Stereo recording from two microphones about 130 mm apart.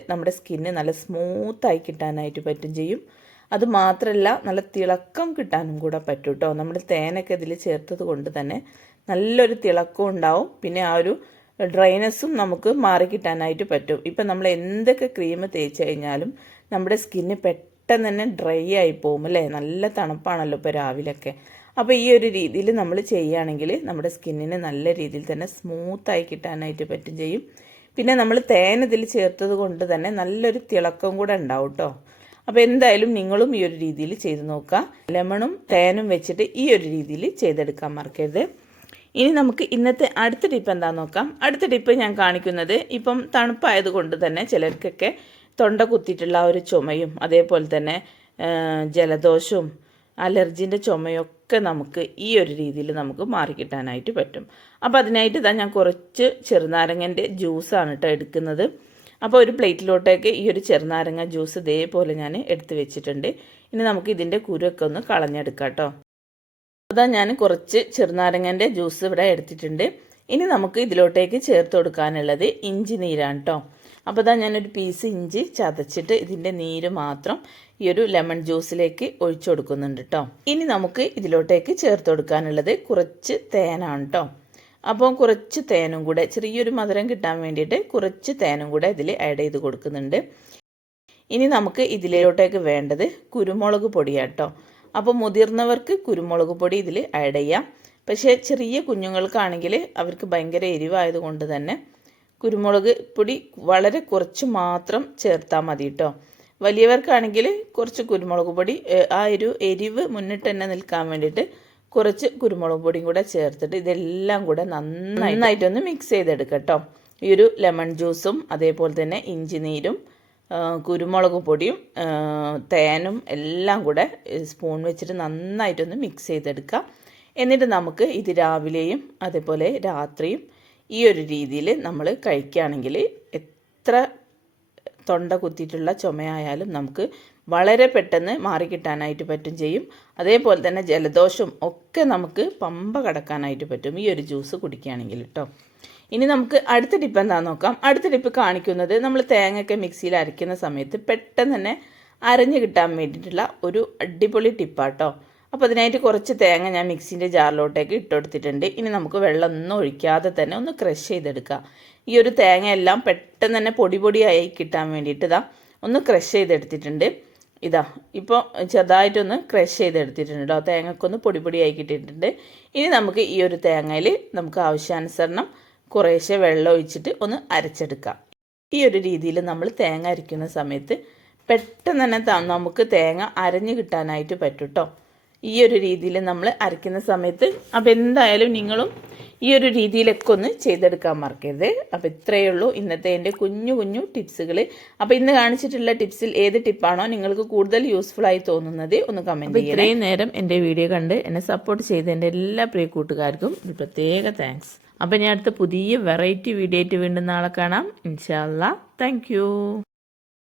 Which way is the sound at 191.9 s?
Centre (ahead or behind).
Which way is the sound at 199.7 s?
10° right (ahead or behind).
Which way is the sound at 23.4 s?
15° left (ahead or behind).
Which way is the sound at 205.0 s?
15° right (ahead or behind).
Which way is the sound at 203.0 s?
30° right (ahead or behind).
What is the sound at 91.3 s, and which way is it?
Speech, 5° left (ahead or behind).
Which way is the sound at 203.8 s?
50° right (ahead or behind).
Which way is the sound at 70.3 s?
15° left (ahead or behind).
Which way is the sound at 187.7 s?
Centre (ahead or behind).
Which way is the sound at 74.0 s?
10° right (ahead or behind).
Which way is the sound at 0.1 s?
15° left (ahead or behind).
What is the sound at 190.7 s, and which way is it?
Speech, 15° right (ahead or behind).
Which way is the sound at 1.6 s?
10° left (ahead or behind).